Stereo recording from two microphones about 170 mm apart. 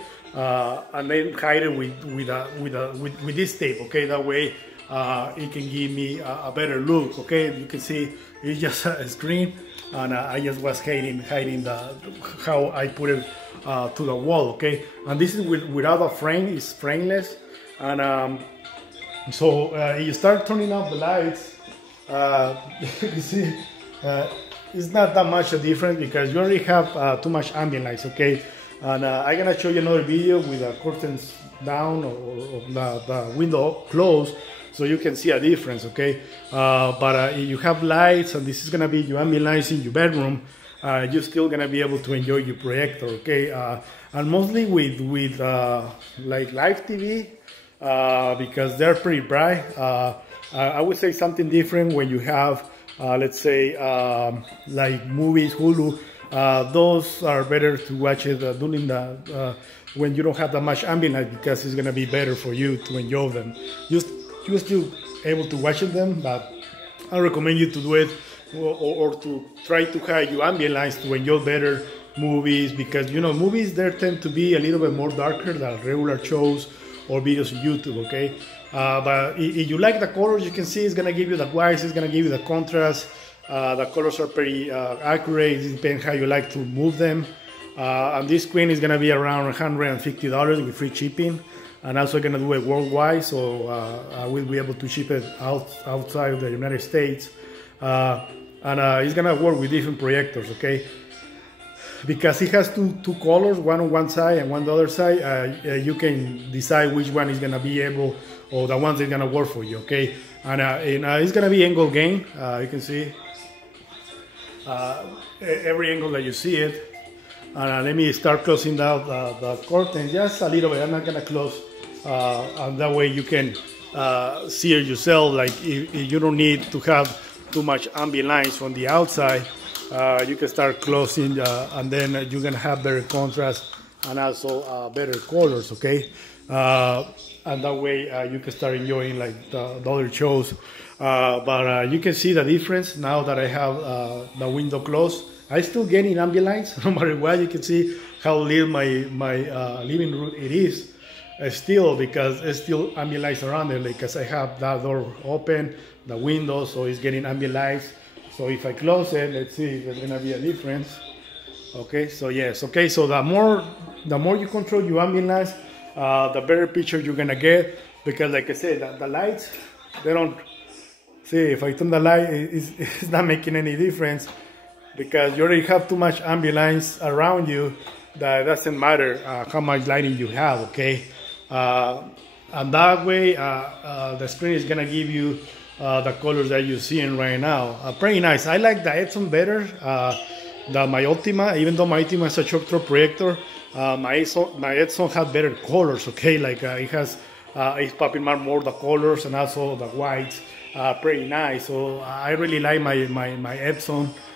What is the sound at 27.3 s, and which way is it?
Speech, 5° left (ahead or behind).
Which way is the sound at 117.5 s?
15° left (ahead or behind).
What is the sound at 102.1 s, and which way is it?
A man's voice, 10° left (ahead or behind).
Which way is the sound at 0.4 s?
10° left (ahead or behind).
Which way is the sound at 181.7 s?
5° left (ahead or behind).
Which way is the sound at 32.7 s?
10° left (ahead or behind).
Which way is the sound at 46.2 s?
20° left (ahead or behind).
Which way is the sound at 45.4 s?
20° left (ahead or behind).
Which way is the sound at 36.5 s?
5° left (ahead or behind).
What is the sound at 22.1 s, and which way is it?
Speech, 20° left (ahead or behind).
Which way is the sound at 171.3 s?
10° left (ahead or behind).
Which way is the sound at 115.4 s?
15° right (ahead or behind).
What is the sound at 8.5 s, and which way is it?
Speech, 10° left (ahead or behind).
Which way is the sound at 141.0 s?
Centre (ahead or behind).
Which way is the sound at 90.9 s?
15° left (ahead or behind).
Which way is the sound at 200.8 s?
5° left (ahead or behind).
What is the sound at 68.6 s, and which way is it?
A man's voice, 5° right (ahead or behind).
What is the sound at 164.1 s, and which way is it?
A man's voice, 20° left (ahead or behind).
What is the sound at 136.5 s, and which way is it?
Speech, 5° right (ahead or behind).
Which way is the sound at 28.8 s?
15° left (ahead or behind).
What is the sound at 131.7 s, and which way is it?
Speech, 5° right (ahead or behind).